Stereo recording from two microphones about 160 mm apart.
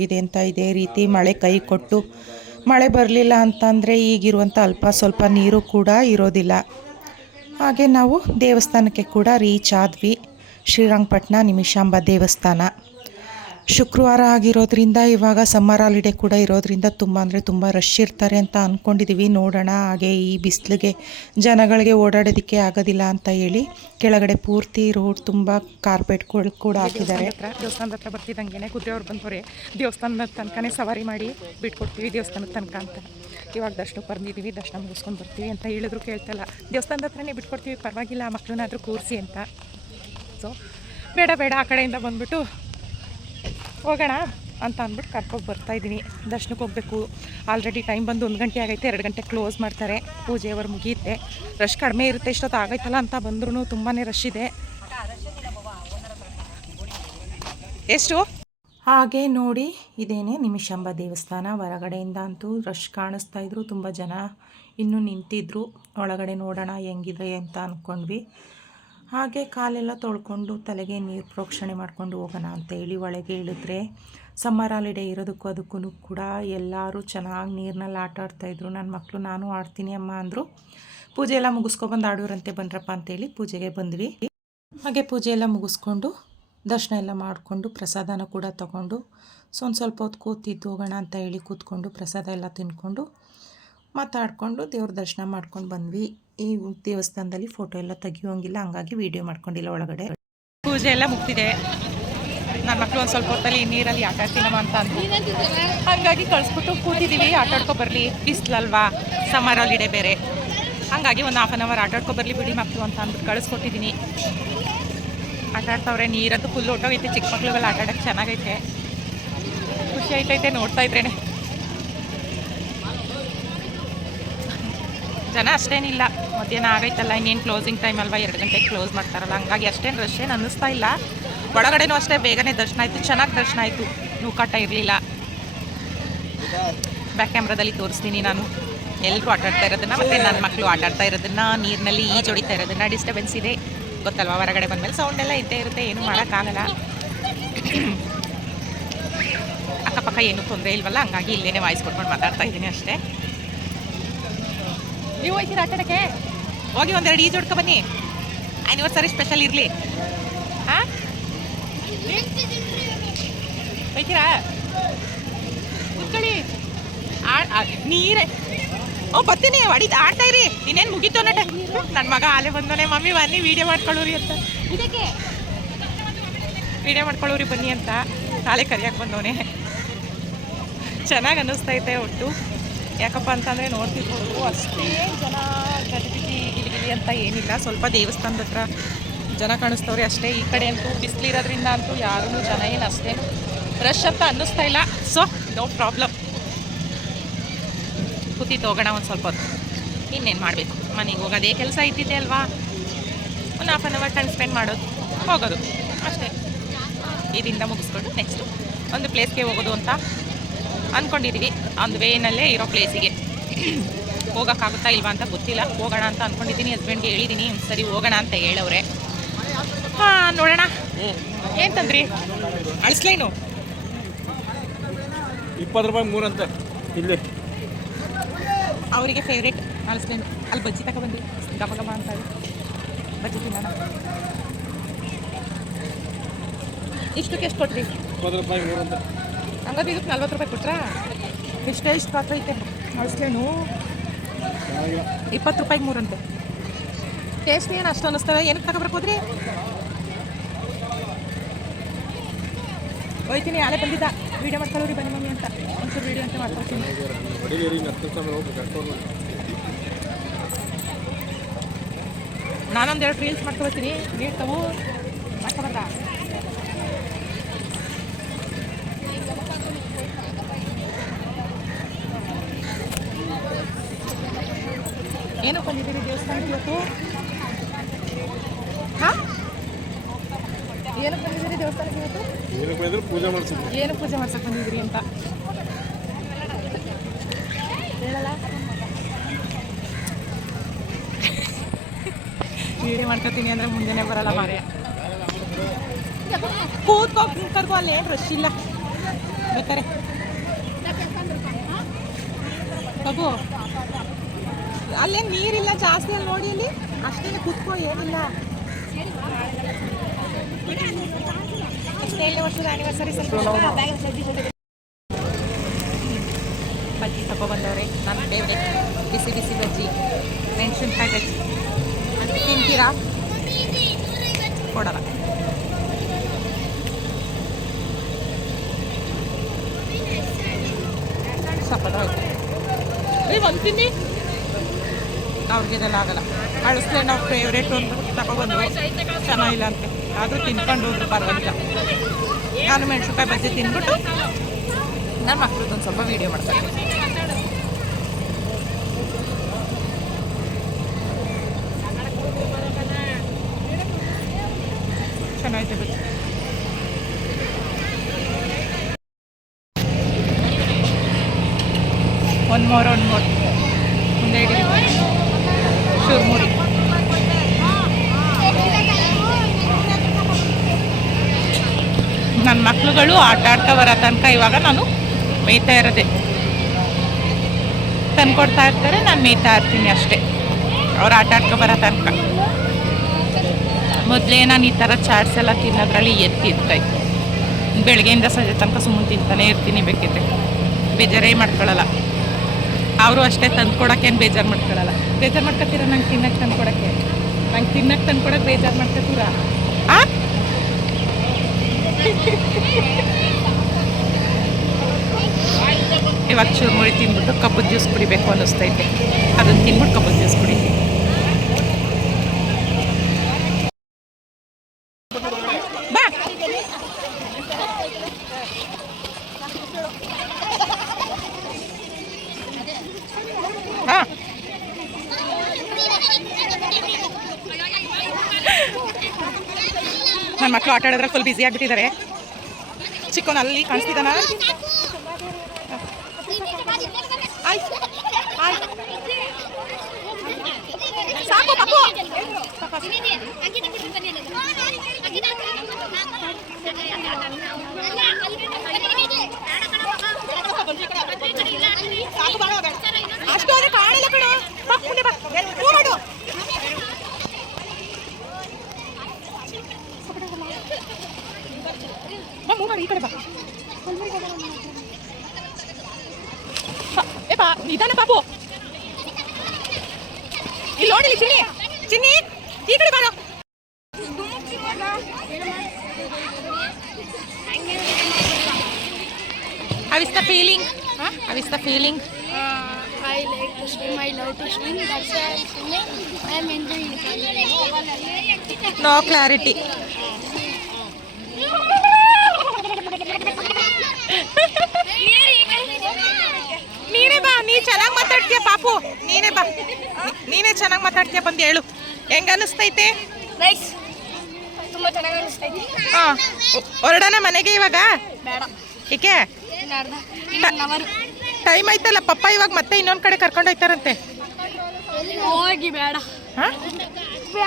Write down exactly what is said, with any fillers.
ಇದೆ ಅಂತ ಇದೇ ರೀತಿ ಮಳೆ ಕೈ ಕೊಟ್ಟು ಮಳೆ ಬರಲಿಲ್ಲ ಅಂತಂದರೆ ಈಗಿರುವಂಥ ಅಲ್ಪ ಸ್ವಲ್ಪ ನೀರು ಕೂಡ ಇರೋದಿಲ್ಲ. ಹಾಗೆ ನಾವು ದೇವಸ್ಥಾನಕ್ಕೆ ಕೂಡ ರೀಚ್ ಆದ್ವಿ. ಶ್ರೀರಂಗಪಟ್ಟಣ ನಿಮಿಷಾಂಬ ದೇವಸ್ಥಾನ. ಶುಕ್ರವಾರ ಆಗಿರೋದ್ರಿಂದ ಇವಾಗ ಸಮ್ಮರ್ ಹಾಲಿಡೇ ಕೂಡ ಇರೋದ್ರಿಂದ ತುಂಬ ಅಂದರೆ ತುಂಬ ರಶ್ ಇರ್ತಾರೆ ಅಂತ ಅಂದ್ಕೊಂಡಿದ್ದೀವಿ. ನೋಡೋಣ. ಹಾಗೆ ಈ ಬಿಸಿಲಿಗೆ ಜನಗಳಿಗೆ ಓಡಾಡೋದಕ್ಕೆ ಆಗೋದಿಲ್ಲ ಅಂತ ಹೇಳಿ ಕೆಳಗಡೆ ಪೂರ್ತಿ ರೋಡ್ ತುಂಬ ಕಾರ್ಪೆಟ್ಗಳು ಕೂಡ ಹಾಕಿದ್ದಾರೆ. ದೇವಸ್ಥಾನದ ಹತ್ರ ಬರ್ತಿದ್ದಂಗೆ ಕುದುರೆಯವ್ರು ಬಂದವ್ರೆ ದೇವಸ್ಥಾನದ ತನಕನೇ ಸವಾರಿ ಮಾಡಿ ಬಿಟ್ಕೊಡ್ತೀವಿ ದೇವಸ್ಥಾನದ ತನಕ ಅಂತ. ಇವಾಗ ದರ್ಶನಕ್ಕೆ ಬಂದಿದ್ದೀವಿ, ದರ್ಶನ ಮುಗಿಸ್ಕೊಂಡು ಬರ್ತೀವಿ ಅಂತ ಹೇಳಿದ್ರು ಕೇಳ್ತಲ್ಲ. ದೇವಸ್ಥಾನದ ಹತ್ರನೇ ಬಿಟ್ಕೊಡ್ತೀವಿ, ಪರವಾಗಿಲ್ಲ ಮಕ್ಕಳನ್ನಾದರೂ ಕೂರಿಸಿ ಅಂತ. ಸೊ ಬೇಡ ಬೇಡ ಆ ಕಡೆಯಿಂದ ಬಂದುಬಿಟ್ಟು ಹೋಗೋಣ ಅಂತ ಅಂದ್ಬಿಟ್ಟು ಕರ್ಕೊಂಡು ಬರ್ತಾಯಿದ್ದೀನಿ. ದರ್ಶನಕ್ಕೆ ಹೋಗಬೇಕು. ಆಲ್ರೆಡಿ ಟೈಮ್ ಬಂದು ಒಂದು ಗಂಟೆ ಆಗೈತೆ, ಎರಡು ಗಂಟೆ ಕ್ಲೋಸ್ ಮಾಡ್ತಾರೆ, ಪೂಜೆಯವರು ಮುಗಿಯುತ್ತೆ. ರಶ್ ಕಡಿಮೆ ಇರುತ್ತೆ, ಇಷ್ಟೊತ್ತು ಆಗೈತಲ್ಲ ಅಂತ ಬಂದ್ರೂ ತುಂಬಾ ರಶ್ ಇದೆ. ಎಷ್ಟು ಹಾಗೆ ನೋಡಿ ಇದೇನೇ ನಿಮಿಷಾಂಬ ದೇವಸ್ಥಾನ. ಹೊರಗಡೆಯಿಂದ ಅಂತೂ ರಶ್ ಕಾಣಿಸ್ತಾ ಇದ್ರು, ತುಂಬ ಜನ ಇನ್ನೂ ನಿಂತಿದ್ರು. ಒಳಗಡೆ ನೋಡೋಣ ಹೆಂಗಿದೆ ಅಂತ ಅಂದ್ಕೊಂಡ್ವಿ. ಹಾಗೆ ಕಾಲೆಲ್ಲ ತೊಳ್ಕೊಂಡು ತಲೆಗೆ ನೀರು ಪ್ರೋಕ್ಷಣೆ ಮಾಡ್ಕೊಂಡು ಹೋಗೋಣ ಅಂತ ಹೇಳಿ ಒಳಗೆ ಇಳಿದ್ರೆ ಸಮ್ಮರ್ ಹಾಲಿಡೇ ಇರೋದಕ್ಕೂ ಅದಕ್ಕೂ ಕೂಡ ಎಲ್ಲರೂ ಚೆನ್ನಾಗಿ ನೀರಿನಲ್ಲಿ ಆಟ ಆಡ್ತಾಯಿದ್ರು. ನನ್ನ ಮಕ್ಕಳು ನಾನು ಆಡ್ತೀನಿ ಅಮ್ಮ ಅಂದರು. ಪೂಜೆ ಎಲ್ಲ ಮುಗಿಸ್ಕೊಬಂದು ಆಡೋರಂತೆ ಬನ್ರಪ್ಪ ಅಂತೇಳಿ ಪೂಜೆಗೆ ಬಂದ್ವಿ. ಹಾಗೆ ಪೂಜೆ ಎಲ್ಲ ಮುಗಿಸ್ಕೊಂಡು ದರ್ಶನ ಎಲ್ಲ ಮಾಡಿಕೊಂಡು ಪ್ರಸಾದನ ಕೂಡ ತೊಗೊಂಡು ಸೊ ಒಂದು ಸ್ವಲ್ಪ ಹೊತ್ತು ಕೂತಿದ್ದು ಹೋಗೋಣ ಅಂತ ಹೇಳಿ ಕೂತ್ಕೊಂಡು ಪ್ರಸಾದ ಎಲ್ಲ ತಿನ್ಕೊಂಡು ಮಾತಾಡಿಕೊಂಡು ದೇವ್ರ ದರ್ಶನ ಮಾಡ್ಕೊಂಡು ಬಂದ್ವಿ. ಈ ದೇವಸ್ಥಾನದಲ್ಲಿ ಫೋಟೋ ಎಲ್ಲ ತೆಗಿಯೋಂಗಿಲ್ಲ, ಹಂಗಾಗಿ ವಿಡಿಯೋ ಮಾಡ್ಕೊಂಡಿಲ್ಲ. ಒಳಗಡೆ ಪೂಜೆ ಎಲ್ಲ ಮುಗ್ದಿದೆ. ನನ್ನ ಮಕ್ಕಳು ಒಂದು ಸ್ವಲ್ಪ ಹೊತ್ತಲ್ಲಿ ನೀರಲ್ಲಿ ಆಟ ಆಡ್ತೀನಮ್ಮ ಅಂತ ಅಂದು ಹಾಗಾಗಿ ಕಳಿಸ್ಬಿಟ್ಟು ಕೂತಿದ್ದೀವಿ. ಆಟ ಆಡ್ಕೊ ಬರಲಿ, ಬಿಸಿಲಲ್ವಾ, ಸಮ್ಮರ್ ಹಾಲಿಡೇ ಬೇರೆ, ಹಾಗಾಗಿ ಒಂದು ಹಾಫ್ ಆನ್ ಅವರ್ ಆಟ ಆಡ್ಕೊ ಬರಲಿ ಬಿಡಿ ಮಕ್ಕಳು ಅಂತ ಅಂದ್ಬಿಟ್ಟು ಕಳಿಸ್ಕೊಟ್ಟಿದ್ದೀನಿ. ಆಟ ಆಡ್ತಾವ್ರೆ. ನೀರಂತೂ ಫುಲ್ ಹೊಟ್ಟೋಗೈತೆ. ಚಿಕ್ಕ ಮಕ್ಳುಗಳು ಆಟ ಆಡೋಕ್ಕೆ ಚೆನ್ನಾಗೈತೆ, ಖುಷಿ ಆಯ್ತೈತೆ ನೋಡ್ತಾ ಇದ್ರೇನೆ. ಜನ ಅಷ್ಟೇನಿಲ್ಲ, ಮಧ್ಯಾಹ್ನ ಆಗೈತಲ್ಲ, ಇನ್ನೇನು ಕ್ಲೋಸಿಂಗ್ ಟೈಮ್ ಅಲ್ವಾ, ಎರಡು ಗಂಟೆಗೆ ಕ್ಲೋಸ್ ಮಾಡ್ತಾರಲ್ಲ, ಹಂಗಾಗಿ ಅಷ್ಟೇನು ರಶ್ ಏನು ಅನ್ನಿಸ್ತಾ ಇಲ್ಲ. ಒಳಗಡೆನೂ ಅಷ್ಟೇ ಬೇಗನೆ ದರ್ಶನ ಆಯಿತು, ಚೆನ್ನಾಗಿ ದರ್ಶನ ಆಯಿತು, ನೂಕಾಟ ಇರಲಿಲ್ಲ. ಬ್ಯಾಕ್ ಕ್ಯಾಮ್ರಾದಲ್ಲಿ ತೋರಿಸ್ತೀನಿ ನಾನು ಎಲ್ಲರೂ ಆಟ ಆಡ್ತಾ ಇರೋದನ್ನು, ಮತ್ತು ನನ್ನ ಮಕ್ಕಳು ಆಟ ಆಡ್ತಾ ಇರೋದನ್ನು, ನೀರಿನಲ್ಲಿ ಈಜೊಡಿತಾ ಇರೋದನ್ನು. ಡಿಸ್ಟರ್ಬೆನ್ಸ್ ಇದೆ ಗೊತ್ತಲ್ವ, ಹೊರಗಡೆ ಬಂದಮೇಲೆ ಸೌಂಡೆಲ್ಲ ಇದ್ದೇ ಇರುತ್ತೆ, ಏನೂ ಮಾಡೋಕ್ಕಾಗಲ್ಲ. ಅಕ್ಕಪಕ್ಕ ಏನೂ ತೊಂದರೆ ಇಲ್ವಲ್ಲ, ಹಂಗಾಗಿ ಇಲ್ಲೇ ವಾಯ್ಸ್ ಕೊಟ್ಕೊಂಡು ಮಾತಾಡ್ತಾ ಇದ್ದೀನಿ ಅಷ್ಟೇ. ನೀವು ಹೋಗ್ತೀರಾ ಆಟ ಆಡೋಕ್ಕೆ? ಹೋಗಿ ಒಂದೆರಡು ಈಜು ಹೊಡ್ಕೊ ಬನ್ನಿ, ಆ್ಯನಿವರ್ಸರಿ ಸ್ಪೆಷಲ್ ಇರಲಿ. ಹಾಂ ಹೋಗ್ತೀರಾ? ಕುತ್ಕೊಳ್ಳಿ. ಆ ನೀರೇ ಓ ಬರ್ತೀನಿ, ಹೊಡಿತ ಆಡ್ತಾ ಇರಿ. ಇನ್ನೇನು ಮುಗೀತು ನಟ. ನನ್ನ ಮಗ ಆಲೆ ಬಂದೋನೆ, ಮಮ್ಮಿ ಬನ್ನಿ ವೀಡಿಯೋ ಮಾಡ್ಕೊಳ್ಳೋರಿ ಅಂತ, ಇದಕ್ಕೆ ವೀಡಿಯೋ ಮಾಡ್ಕೊಳ್ಳೋರಿ ಬನ್ನಿ ಅಂತ ಕಾಲೇ ಕರಿಯಾಕೆ ಬಂದವನೇ. ಚೆನ್ನಾಗಿ ಅನ್ನಿಸ್ತೈತೆ. ಒಟ್ಟು ಯಾಕಪ್ಪ ಅಂತಂದರೆ ನೋಡ್ತಿರ್ಬೋದು ಅಷ್ಟೇ ಜನ ಗಜಿಬಿಜಿ ಗಿಲಿಗಿಲಿ ಅಂತ ಏನಿಲ್ಲ. ಸ್ವಲ್ಪ ದೇವಸ್ಥಾನದ ಹತ್ರ ಜನ ಕಾಣಿಸ್ತವ್ರೆ ಅಷ್ಟೇ. ಈ ಕಡೆ ಅಂತೂ ಬಿಸಿಲಿರೋದ್ರಿಂದ ಅಂತೂ ಯಾರೂ ಜನ ಏನು ಅಷ್ಟೇನು ರಶ್ ಅಂತ ಅನ್ನಿಸ್ತಾ ಇಲ್ಲ. So no problem. ಕೂತಿದ್ದು ಹೋಗೋಣ ಒಂದು ಸ್ವಲ್ಪ ಹೊತ್ತು, ಇನ್ನೇನು ಮಾಡಬೇಕು, ಮನೆಗೆ ಹೋಗೋದೇ ಕೆಲಸ ಇದ್ದಿದ್ದೆ ಅಲ್ವಾ. ಒಂದು half an hour time spend ಮಾಡೋದು, ಹೋಗೋದು ಅಷ್ಟೇ. ಇದರಿಂದ ಮುಗಿಸ್ಕೊಂಡು ನೆಕ್ಸ್ಟು ಒಂದು ಪ್ಲೇಸ್ಗೆ ಹೋಗೋದು ಅಂತ ಅಂದ್ಕೊಂಡಿದ್ದೀವಿ. ಒಂದು ವೇನಲ್ಲೇ ಇರೋ ಪ್ಲೇಸಿಗೆ ಹೋಗೋಕ್ಕಾಗುತ್ತಾ ಇಲ್ವಾ ಅಂತ ಗೊತ್ತಿಲ್ಲ. ಹೋಗೋಣ ಅಂತ ಅಂದ್ಕೊಂಡಿದ್ದೀನಿ. ಹಸ್ಬೆಂಡ್ಗೆ ಹೇಳಿದ್ದೀನಿ ಸರಿ ಹೋಗೋಣ ಅಂತ ಹೇಳವ್ರೆ. ಹಾಂ ನೋಡೋಣ. ಏನು ತಂದ್ರಿ? ಅಳಿಸ್ಲೈನು ಇಪ್ಪತ್ತು ರೂಪಾಯಿ ಮೂರಂತೆ ಇಲ್ಲಿ. ಅವರಿಗೆ ಫೇವ್ರೇಟ್ ಅಳಿಸ್ಲೈನು. ಅಲ್ಲಿ ಬಜ್ಜಿ ತಗೊಬಂದು ಗಮ ಗಮ ಅಂತ ಬಜ್ಜಿ ತಿನ್ನೋಣ. ಇಷ್ಟಕ್ಕೆ ಎಷ್ಟು ಕೊಟ್ರಿ? ಇಪ್ಪತ್ತು ರೂಪಾಯಿ ಮೂರಂತೆ. ಹಂಗಾದ್ರೆ ಇದಕ್ಕೆ ನಲ್ವತ್ತು ರೂಪಾಯಿ ಕೊಟ್ರಾ? ಇಷ್ಟೇ ಇಷ್ಟು ಪಾತ್ರ ಐತೆ ಅಳಿಸ್ಲೇನು. ಇಪ್ಪತ್ತು ರೂಪಾಯಿಗೆ ಮೂರಂತೆ. ಟೇಸ್ಟ್ ಏನು ಅಷ್ಟು ಅನ್ನಿಸ್ತದೆ. ಏನಕ್ಕೆ ತಗೊಬರಕ್ಕೆ ಹೋದ್ರಿ? ಹೋಯ್ತೀನಿ, ಆಲೆ ಬಂದಿದ್ದ ವೀಡಿಯೋ ಮಾಡ್ಕೊಳ್ಳೋರಿ ಬನ್ನಿ ಮಮ್ಮಿ ಅಂತ ಒಂಚೂರು ವೀಡಿಯೋ ಅಂತ ಮಾಡ್ಕೊಳ್ತೀನಿ. ನಾನೊಂದು ಎರಡು ರೀಲ್ಸ್ ಮಾಡ್ಕೊಳ್ತೀನಿ ನೀಡ್ತಾವು ಮಾಡ್ಕೊಬಂದ ಏನಕ್ಕೆ ಬಂದಿದ್ದೀರಿ ದೇವಸ್ಥಾನಕ್ಕೆ ಇವತ್ತು? ಹಾಂ ಏನಕ್ಕೆ ಬಂದಿದ್ದೀರಿ ದೇವಸ್ಥಾನಕ್ಕೆ ಇವತ್ತು? ಏನಕ್ಕೆ ಪೂಜೆ ಮಾಡ್ಸಿದ್ರಿ? ಏನಕ್ಕೆ ಪೂಜೆ ಮಾಡ್ಸಕ್ಕೆ ಬಂದಿದ್ದೀರಿ ಅಂತ ಹೇಳಲ್ಲ. ವಿಡಿಯೋ ಮಾಡ್ಕೊತೀನಿ ಅಂದರೆ ಮುಂದೆನೇ ಬರಲ್ಲ ಮಾರೆ. ಕೂತ್ಕೋ ಕರ್ಕೋ, ಅಲ್ಲಿ ಏನು ರಶ್ ಇಲ್ಲ ಬೇಕಾರೆ ತಗೋ. ಅಲ್ಲೇನು ನೀರಿಲ್ಲ ಜಾಸ್ತಿ ಅಲ್ಲಿ ನೋಡಿ, ಇಲ್ಲಿ ಅಷ್ಟೇ ಕೂತ್ಕೋ, ಏನಿಲ್ಲ. ಹದಿನೇಳನೇ ವರ್ಷದ ಆ್ಯನಿವರ್ಸರಿ ಬಜ್ಜಿ ತಗೊಬಂದವ್ರೆ. ನನ್ನ ಫೇವ್ರೇಟ್ ಬಿಸಿ ಬಿಸಿ ಬಜ್ಜಿ, ಮೆಣಸಿನ್ಕಾಯಿ ಬಜ್ಜಿ. ತಿಂತೀರಾ? ಕೊಡಲ್ಲ. ಸಪ್ಪದಾಯ್ತು ರೀ, ಒಂದು ತಿನ್ನಿ. ಅವ್ರಿಗೆ ಇದೆಲ್ಲ ಆಗಲ್ಲ. ಅಳಿಸ್ಲೆ ನಾವು ಫೇವ್ರೇಟ್ ಒಂದು ತಗೊಬಂದ್ರು, ಚೆನ್ನಾಗಿಲ್ಲ ಅಂತೆ. ಆದರೂ ತಿನ್ಕೊಂಡು ಹೋದ್ರು ಪರವಾಗಿಲ್ಲ. ನಾನು ಮೆಣಸಿನ್ಕಾಯಿ ಬಜ್ಜಿ ತಿಂದ್ಬಿಟ್ಟು ನನ್ನ ಮಕ್ಳದ್ದೊಂದು ಸ್ವಲ್ಪ ವೀಡಿಯೋ ಮಾಡ್ತಾರೆ. ಚೆನ್ನಾಗಿದೆ ಬಜ್ಜಿ. ಒನ್ ಮೋರ್ ಒನ್ ಮೋರ್ ಮುಂದೆ ಇಡೀ ಶುರ್ಮುರಿ. ನನ್ನ ಮಕ್ಳುಗಳು ಆಟ ಆಡ್ತಾ ಬರೋ ತನಕ ಇವಾಗ ನಾನು ಮೇಯ್ತಾ ಇರೋದೆ. ತಂದ್ಕೊಡ್ತಾ ಇರ್ತಾರೆ, ನಾನು ಮೇಯ್ತಾ ಇರ್ತೀನಿ ಅಷ್ಟೇ, ಅವ್ರು ಆಟ ಆಡ್ಕೊ ಬರೋ ತನಕ. ಮೊದಲೇ ನಾನು ಈ ಥರ ಚಾಟ್ಸ್ ಎಲ್ಲ ತಿನ್ನೋದ್ರಲ್ಲಿ ಎತ್ತಿರ್ತಾಯಿತ್ತು. ಬೆಳಗ್ಗೆಯಿಂದ ಸಂಜೆ ತನಕ ಸುಮ್ಮನೆ ತಿಂತಾನೆ ಇರ್ತೀನಿ, ಬೇಕಿದ್ದೆ ಬೇಜಾರೇ ಮಾಡ್ಕೊಳ್ಳಲ್ಲ. ಅವರು ಅಷ್ಟೇ ತಂದ್ಕೊಡೋಕ್ಕೇನು ಬೇಜಾರು ಮಾಡ್ಕೊಳ್ಳಲ್ಲ. ಬೇಜಾರು ಮಾಡ್ಕೊತೀರ ನಂಗೆ ತಿನ್ನಕ್ಕೆ ತಂದ್ಕೊಡೋಕ್ಕೆ? ನಂಗೆ ತಿನ್ನಕ್ಕೆ ತಂದ್ಕೊಡೋಕೆ ಬೇಜಾರು ಮಾಡ್ಕೊತೀರಾ? ಆ ಇವಾಗ ಚೂರ್ಮುರಿ ತಿಂದ್ಬಿಟ್ಟು ಕಬ್ಬು ಜ್ಯೂಸ್ ಕುಡಿಬೇಕು ಅನ್ನಿಸ್ತೈತೆ. ಅದನ್ನು ತಿಂದ್ಬಿಟ್ಟು ಕಬ್ಬು ಜ್ಯೂಸ್ ಕುಡಿತೀನಿ. ಬಾ ಹಾಂ ನನ್ನ ಮಕ್ಕಳು ಆಟ ಆಡಿದ್ರೆ ಫುಲ್ ಬ್ಯುಸಿ ಆಗಿಬಿಟ್ಟಿದ್ದಾರೆ. ಚಿಕ್ಕವನು ಅಲ್ಲಿ ಕಾಣಿಸ್ತಿದ್ದಾನ. ಸಾಕು ಪಾಪು. ಅಷ್ಟು ಅದೇ ಕಾಣಿಲ್ಲ ಕಣ. ಮಾಡು ಮೂವ್ ಮಾಡಿ, ಈ ಕಡೆ ಬಾ. ಏ ಬಾ, ನಿಧಾನ ಪಾಪು. ಇಲ್ಲಿ ನೋಡಿಲಿ ಚಿನ್ನಿ, ಚಿನ್ನಿ ಈ ಕಡೆ ಬಾರೋ. How is the feeling? Huh? How is the feeling? Uh, I like to swim. I love to swim. That's why I'm swimming. I'm enjoying it. No clarity. ನೀನೇ ಬಾ, ನೀ ಚೆನ್ನಾಗಿ ಮಾತಾಡ್ತೀಯ ಪಾಪು. ನೀನೇ ಬಾ, ನೀನೇ ಚೆನ್ನಾಗಿ ಮಾತಾಡ್ತೀಯ. ಬಂದು ಹೇಳು, ಹೆಂಗ ಅನಿಸ್ತೈತೆ? ನೈಸ್, ತುಂಬಾ ಚೆನ್ನಾಗಿ ಅನಿಸ್ತೈತೆ. ಹಾ, ಹೊರಡೋಣ ಮನೆಗೆ ಇವಾಗ? ಬೇಡ. ಏಕೆ? ಟೈಮ್ ಆಯ್ತಲ್ಲ ಪಪ್ಪ, ಇವಾಗ ಮತ್ತೆ ಇನ್ನೊಂದು ಕಡೆ ಕರ್ಕೊಂಡು ಹೋಯ್ತಾರಂತೆ. ಹೋಗಿ ಬೇಡ. ಹಾ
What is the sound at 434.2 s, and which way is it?
Children playing, 45° left (ahead or behind).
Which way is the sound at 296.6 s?
30° left (ahead or behind).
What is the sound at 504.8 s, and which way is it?
Speech, 15° left (ahead or behind).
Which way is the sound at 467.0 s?
20° right (ahead or behind).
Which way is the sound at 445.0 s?
50° left (ahead or behind).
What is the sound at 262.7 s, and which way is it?
Speech, 5° left (ahead or behind).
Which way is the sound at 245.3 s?
20° left (ahead or behind).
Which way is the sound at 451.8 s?
35° left (ahead or behind).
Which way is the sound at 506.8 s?
5° left (ahead or behind).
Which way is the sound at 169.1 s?
20° right (ahead or behind).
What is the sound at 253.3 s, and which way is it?
Speech, 15° left (ahead or behind).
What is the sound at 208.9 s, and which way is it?
Speech, centre (ahead or behind).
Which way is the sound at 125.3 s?
Centre (ahead or behind).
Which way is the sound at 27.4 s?
5° left (ahead or behind).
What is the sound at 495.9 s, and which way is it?
Children playing, 20° right (ahead or behind).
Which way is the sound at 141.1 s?
5° left (ahead or behind).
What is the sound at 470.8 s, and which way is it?
Speech, 15° right (ahead or behind).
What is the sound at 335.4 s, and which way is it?
Speech, 25° left (ahead or behind).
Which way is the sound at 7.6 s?
80° right.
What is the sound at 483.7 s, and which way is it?
A woman's voice, 45° left (ahead or behind).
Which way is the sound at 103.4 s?
5° right (ahead or behind).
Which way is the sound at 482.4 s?
15° left (ahead or behind).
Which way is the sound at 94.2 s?
35° right (ahead or behind).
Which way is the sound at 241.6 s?
25° left (ahead or behind).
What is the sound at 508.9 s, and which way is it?
Speech, 15° left (ahead or behind).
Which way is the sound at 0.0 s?
60° right (ahead or behind).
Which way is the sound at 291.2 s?
20° left (ahead or behind).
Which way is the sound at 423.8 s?
5° left (ahead or behind).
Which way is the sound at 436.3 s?
45° left (ahead or behind).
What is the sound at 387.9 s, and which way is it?
Speech, centre (ahead or behind).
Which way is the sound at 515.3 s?
Centre (ahead or behind).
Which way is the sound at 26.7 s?
45° right (ahead or behind).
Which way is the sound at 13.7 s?
90° right.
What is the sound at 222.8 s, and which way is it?
Speech, 45° left (ahead or behind).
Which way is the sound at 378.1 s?
5° right (ahead or behind).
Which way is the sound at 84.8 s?
40° right (ahead or behind).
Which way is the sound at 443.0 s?
45° left (ahead or behind).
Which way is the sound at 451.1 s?
25° left (ahead or behind).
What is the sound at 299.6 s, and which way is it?
Speech, 35° left (ahead or behind).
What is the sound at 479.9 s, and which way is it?
Speech, 10° left (ahead or behind).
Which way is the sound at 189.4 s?
30° left (ahead or behind).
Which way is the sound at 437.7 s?
30° left (ahead or behind).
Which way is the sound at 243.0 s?
45° left (ahead or behind).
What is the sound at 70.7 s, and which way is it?
A woman's voice, 20° right (ahead or behind).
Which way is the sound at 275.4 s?
25° left (ahead or behind).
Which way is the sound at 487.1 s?
65° left (ahead or behind).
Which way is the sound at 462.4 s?
30° right (ahead or behind).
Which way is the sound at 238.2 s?
40° right (ahead or behind).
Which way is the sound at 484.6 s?
80° left.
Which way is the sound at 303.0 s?
30° left (ahead or behind).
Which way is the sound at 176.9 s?
5° right (ahead or behind).